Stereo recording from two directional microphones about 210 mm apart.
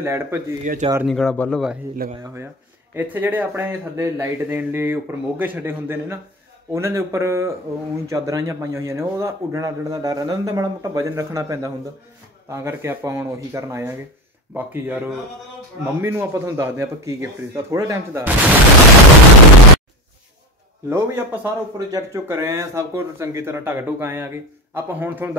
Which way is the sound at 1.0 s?
Centre (ahead or behind).